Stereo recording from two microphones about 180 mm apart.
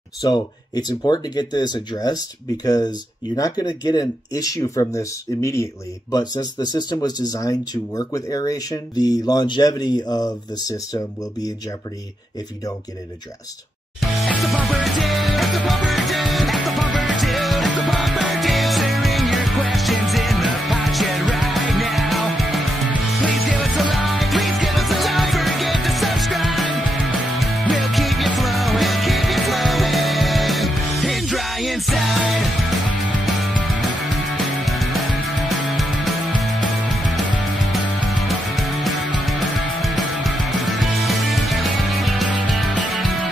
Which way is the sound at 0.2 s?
25° left (ahead or behind).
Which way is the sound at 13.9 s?
Centre (ahead or behind).